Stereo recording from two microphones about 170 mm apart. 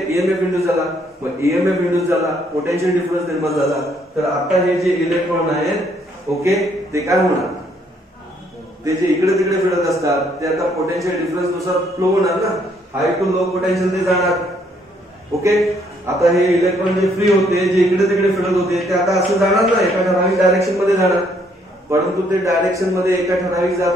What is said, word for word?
EMF induce झाला, मग EMF induce झाला, potential difference निर्माण झाला, तर आता हे जे इलेक्ट्रॉन आहेत ओके ते काय होणार, ते जे इकडे तिकडे फिरत असतात ते आता पोटेन्शियल डिफरन्स नुसार फ्लो होणार ना, हाय टू लो पोटेन्शियल ते जाणार ओके। आता हे इलेक्ट्रॉन जे फ्री होते, जे इकडे तिकडे फिरत होते ते आता असं जाणार ना, एका ठराविक डायरेक्शन मध्ये जाणार, परंतु ते डायरेक्शन मध्ये एका ठराविक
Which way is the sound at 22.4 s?
20° right (ahead or behind).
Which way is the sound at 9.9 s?
20° right (ahead or behind).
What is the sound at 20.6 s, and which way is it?
A man's voice, 20° right (ahead or behind).